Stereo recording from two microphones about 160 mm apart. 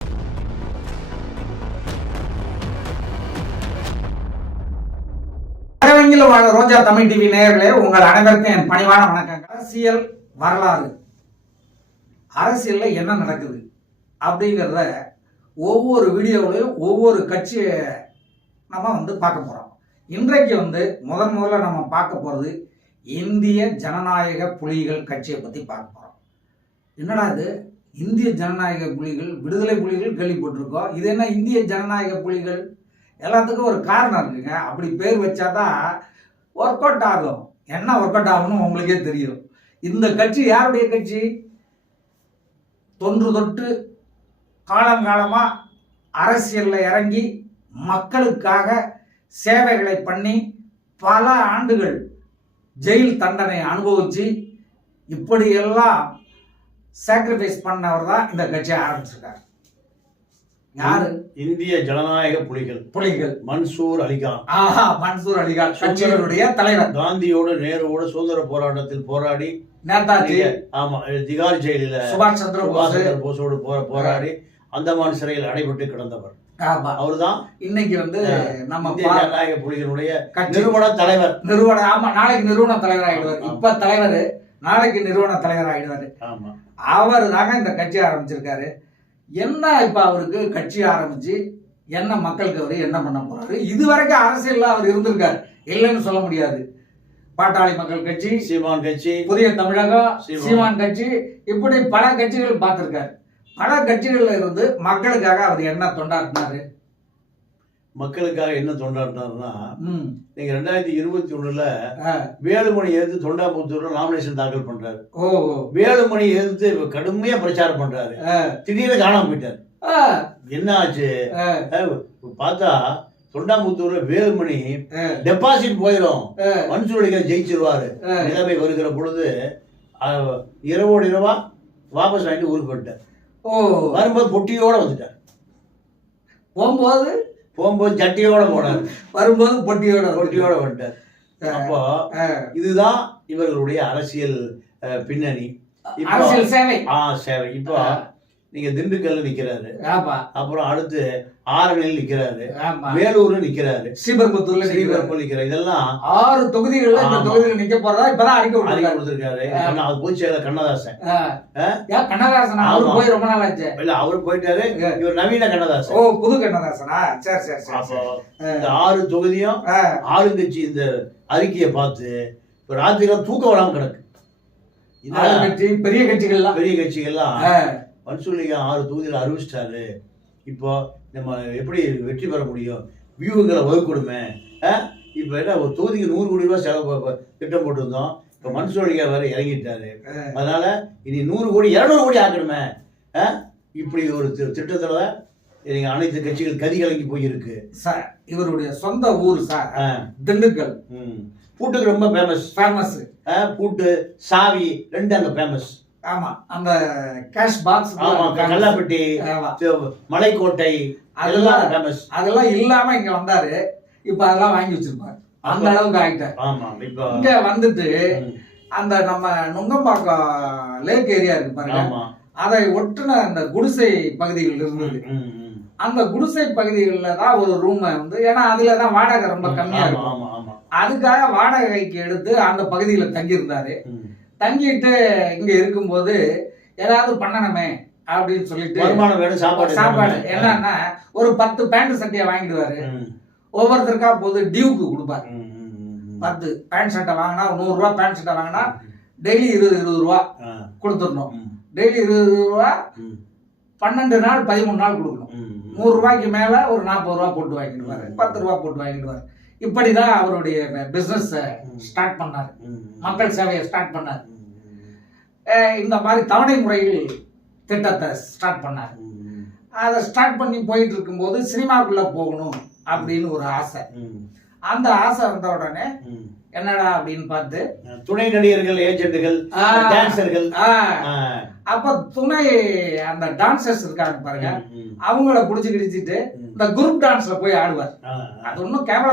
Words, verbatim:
ரோஜா Tamil TV நேயர்களே, உங்கள் அனைவருக்கும் என் பணிவான வணக்கம். அரசியல் வரலாறு, அரசியல்ல என்ன நடக்குது அப்படிங்கிறத ஒவ்வொரு வீடியோவிலையும் ஒவ்வொரு கட்சியை நம்ம வந்து பார்க்க போறோம். இன்றைக்கு வந்து முதன் முதல்ல நம்ம பார்க்க போறது இந்திய ஜனநாயக புலிகள் கட்சியை பத்தி பார்க்க போறோம். என்னடா இது இந்திய ஜனநாயக புலிகள், விடுதலை புலிகள் கேள்விப்பட்டிருக்கோம், இது என்ன இந்திய ஜனநாயக புலிகள்? எல்லாத்துக்கும் ஒரு காரணம் இருக்குங்க. அப்படி பேர் வச்சாதான் ஒர்க் அவுட் ஆகும். என்ன ஒர்க் அவுட் ஆகும்னு உங்களுக்கே தெரியும். இந்த கட்சி யாருடைய கட்சி? தொன்று தொட்டு காலங்காலமா அரசியல்ல இறங்கி மக்களுக்காக சேவைகளை பண்ணி பல ஆண்டுகள் ஜெயில் தண்டனை அனுபவிச்சு இப்படியெல்லாம் சாக்ரிஃபைஸ் பண்ணவர் தான் இந்த கட்சியை ஆரம்பிச்சிருக்காரு. யாரு? இந்திய ஜனநாயக புலிகள் புலிகள் மன்சூர் அலிகான். ஆஹா, மன்சூர் அலிகான் கட்சியினுடைய தலைவர். காந்தியோடு நேருவோடு சுதந்திர போராட்டத்தில் போராடி நேதாஜி, ஆமா, திகார் ஜெயிலில் சுபாஷ் சந்திர போஸோடு போராடி அந்தமான் சிறையில் அடைபட்டு கிடந்தவர். அவர்தான் இன்னைக்கு வந்து நம்ம ஜனநாயக புலிகளுடைய நிறுவன தலைவர். நிறுவன ஆமா நாளைக்கு நிறுவன தலைவர் ஆயிடுவார். இப்ப தலைவர், நாளைக்கு நிறுவன தலைவர் ஆயிடுவாரு. ஆமா, அவர் தாங்க இந்த கட்சி ஆரம்பிச்சிருக்காரு. என்ன இப்ப அவருக்கு கட்சி ஆரம்பிச்சு என்ன மக்களுக்கு அவரு என்ன பண்ண போறாரு? இதுவரைக்கும் அரசியல்ல அவர் இருந்திருக்காரு, இல்லைன்னு சொல்ல முடியாது. பாட்டாளி மக்கள் கட்சி, சீமான் கட்சி, புதிய தமிழகம், சீமான் கட்சி, இப்படி பல கட்சிகள் பார்த்திருக்காரு. பல கட்சிகள்ல இருந்து மக்களுக்காக அவர் என்ன தொண்டாட்டினாரு? மக்களுக்காக என்ன தொண்டாட்டினாருன்னா, நீங்க ரெண்டாயிரத்தி இருபத்தி ஒண்ணுல வேலுமணி எதிர்த்து தொண்டாமுத்தூர்ல நாமினேஷன் தாக்கல் பண்றாரு. ஓ, வேலுமணி எதிர்த்து கடுமையா பிரச்சாரம் பண்றாரு. திடீர்னு காணாம போயிட்டாரு. என்ன ஆச்சு பார்த்தா, தொண்டாமுத்தூர்ல வேலுமணி டெபாசிட் போயிடும், மன்சூர் அலிகான் ஜெயிச்சிருவாரு நிலைமை வருகிற பொழுது இரவோடு இரவா வாபஸ் வாங்கிட்டு ஊருக்கு போயிட்டார். ஓ, வரும்போது பொட்டியோட வந்துட்டார். போகும்போது போகும்போது சட்டியோட போனார், வரும்போது பொட்டியோட பொட்டியோட வந்துட்டார். அப்போ இதுதான் இவர்களுடைய அரசியல் பின்னணி, அரசியல் சேவை. ஆ சேவை. இப்போ நீங்க திண்டுக்கல்ல நிக்கிறாரு, அப்புறம் அடுத்து ஆரணியில் நிக்கிறாரு, வேலூர்ல நிக்கிறாரு, ஸ்ரீபெரும்புத்தூர்ல ஸ்ரீபெரும்புத்தூர் நிக்கிறாரு. இதெல்லாம் ஆறு தொகுதிகள்ல இந்த தொகுதியில நிக்க போறதா இப்பதான் அறிக்கை கொடுத்திருக்காரு. அவர் போய் சேர கண்ணதாசன். கண்ணதாசன் அவரு போய் ரொம்ப நாள் ஆச்சு. இல்ல அவரு போயிட்டாரு, இவர் நவீன கண்ணதாசன். ஓ, புது கண்ணதாசனா? சரி சரி சரி. இந்த ஆறு தொகுதியும் ஆளுங்கட்சி இந்த அறிக்கையை பார்த்து இப்ப ராத்திரிலாம் தூக்கம் வராம கிடக்கு. பெரிய கட்சிகள்லாம் பெரிய கட்சிகள்லாம் மன்சூர் அலிகான் ஆறு தொகுதியில் அறிவிச்சிட்டாரு, இப்போ நம்ம எப்படி வெற்றி பெற முடியும், வியூகளை வகுக்கணுமே. இப்போ என்ன ஒரு தொகுதிக்கு நூறு கோடி ரூபாய் செலவு திட்டம் போட்டிருந்தோம், இப்போ மன்சூர் அலிகான் வேற இறங்கிட்டாரு, அதனால இனி நூறு கோடி இரநூறு கோடி ஆக்கணுமே. இப்படி ஒரு திட்டத்துல நீங்க அனைத்து கட்சிகள் கதி கலங்கி போயிருக்கு. சார், இவருடைய சொந்த ஊர் சார் திண்டுக்கல். பூட்டுக்கு ரொம்ப ஃபேமஸ் ஃபேமஸ் பூட்டு சாவி ரெண்டு அங்க ஃபேமஸ். ஆமா, அந்த கேஷ் பாக்ஸ், கல்லாப்பட்டி, மலைக்கோட்டை அதெல்லாம் ஃபேமஸ். அதெல்லாம் இல்லாம இங்க வந்தாரு, இப்ப அதெல்லாம் வாங்கி வச்சிருப்பாரு. அந்த அளவுக்கு ஆகிட்டார். ஆமா, இப்ப இங்க வந்துட்டு அந்த நம்ம நுங்கம்பாக்கம் லேக் ஏரியா இருக்கு பாருங்க, அதை ஒட்டுன அந்த குடிசை பகுதிகள் இருந்தது. அந்த குடிசை பகுதிகளில் தான் ஒரு ரூம் வந்து, ஏன்னா அதுலதான் வாடகை ரொம்ப கம்மியா இருக்கும், அதுக்காக வாடகைக்கு எடுத்து அந்த பகுதியில தங்கி இருந்தாரு. தங்கிட்டு இங்க இருக்கும்போது ஏதாவது பண்ணணுமே அப்படின்னு சொல்லிட்டு வருமானம் வேணும், சாப்பாடு சாப்பாடு என்னன்னா ஒரு பத்து பேண்ட் சட்டையை வாங்கிடுவாரு. ஒவ்வொருத்தருக்கா போது டியூக்கு கொடுப்பாரு. பத்து பேண்ட் சட்டை வாங்கினா நூறு ரூபா, பேண்ட் சட்டை வாங்கினா டெய்லி இருபது இருபது ரூபா கொடுத்துடணும். டெய்லி இருபது ரூபா பன்னெண்டு நாள் பதிமூணு நாள் கொடுக்கணும். நூறு ரூபாய்க்கு மேல ஒரு நாற்பது ரூபா போட்டு வாங்கிடுவாரு, பத்து ரூபா போட்டு வாங்கிடுவாரு. இப்படிதான் அவருடைய பிசினஸ் ஸ்டார்ட் பண்ணாரு, மக்கள் சேவையை ஸ்டார்ட் பண்ணாரு. இந்த மாதிரி தவணை முறையில் திட்டத்தை ஸ்டார்ட் பண்ணாரு. அதை ஸ்டார்ட் பண்ணி போயிட்டு இருக்கும்போது சினிமாக்குள்ள போகணும் அப்படின்னு ஒரு ஆசை. அந்த ஆசை வந்த உடனே என்னடா அப்படின்னு பார்த்து துணை நடிகர்கள், ஏஜென்ட்கள், டான்சர்கள், அப்ப துணை அந்த டான்சர்ஸ் இருக்காங்க பாருங்க, அவங்கள புடிச்சு கிடிச்சிட்டு இந்த குரூப் டான்ஸ்ல போய் ஆடுவார். அது ஒன்னும் கேமரா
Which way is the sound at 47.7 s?
15° left (ahead or behind).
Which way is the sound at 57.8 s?
15° left (ahead or behind).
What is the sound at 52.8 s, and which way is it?
Speech, 15° left (ahead or behind).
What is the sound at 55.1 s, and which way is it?
Speech, 15° left (ahead or behind).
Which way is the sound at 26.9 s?
15° left (ahead or behind).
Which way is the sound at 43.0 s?
15° left (ahead or behind).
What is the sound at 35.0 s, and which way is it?
Speech, 15° left (ahead or behind).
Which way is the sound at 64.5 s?
15° left (ahead or behind).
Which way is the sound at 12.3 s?
15° left (ahead or behind).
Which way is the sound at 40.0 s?
15° left (ahead or behind).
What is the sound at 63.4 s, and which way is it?
Speech, 5° right (ahead or behind).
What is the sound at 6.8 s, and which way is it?
A man's voice, 15° left (ahead or behind).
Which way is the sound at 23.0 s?
15° left (ahead or behind).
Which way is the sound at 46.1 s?
15° left (ahead or behind).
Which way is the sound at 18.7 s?
15° left (ahead or behind).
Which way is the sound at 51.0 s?
15° left (ahead or behind).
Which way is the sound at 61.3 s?
5° right (ahead or behind).